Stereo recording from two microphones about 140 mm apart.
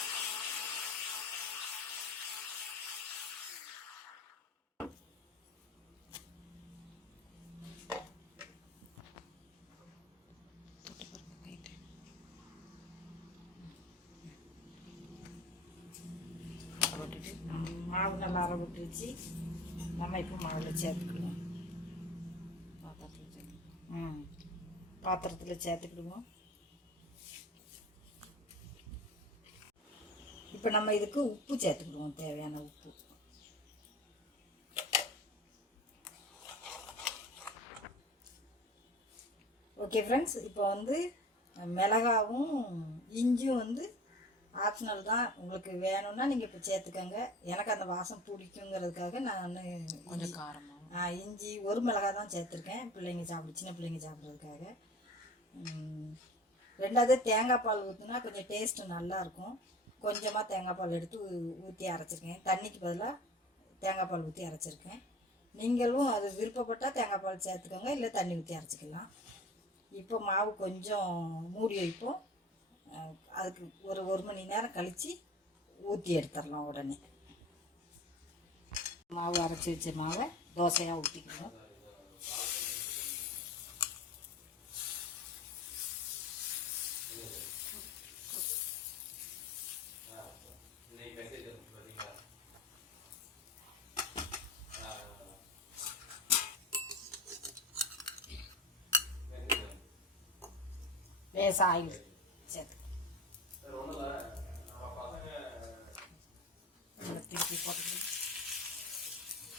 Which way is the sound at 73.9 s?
50° left (ahead or behind).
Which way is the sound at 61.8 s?
50° left (ahead or behind).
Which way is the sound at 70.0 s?
55° left (ahead or behind).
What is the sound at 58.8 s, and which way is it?
A woman's voice, 60° left (ahead or behind).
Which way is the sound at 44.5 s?
65° left (ahead or behind).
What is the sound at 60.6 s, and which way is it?
Speech, 65° left (ahead or behind).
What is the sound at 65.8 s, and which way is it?
A woman's voice, 60° left (ahead or behind).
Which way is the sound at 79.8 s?
50° left (ahead or behind).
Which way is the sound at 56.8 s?
60° left (ahead or behind).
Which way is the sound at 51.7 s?
60° left (ahead or behind).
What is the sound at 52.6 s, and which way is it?
A woman's voice, 70° left (ahead or behind).